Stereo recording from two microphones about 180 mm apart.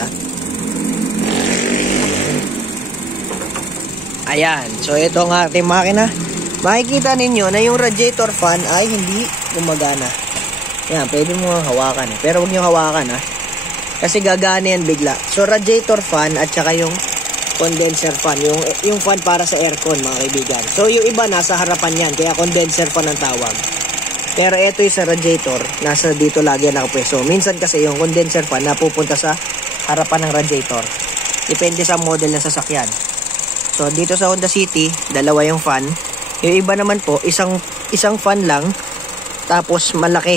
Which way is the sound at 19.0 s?
25° left (ahead or behind).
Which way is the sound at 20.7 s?
20° left (ahead or behind).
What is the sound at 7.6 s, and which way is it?
Speech, 10° left (ahead or behind).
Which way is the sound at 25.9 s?
10° left (ahead or behind).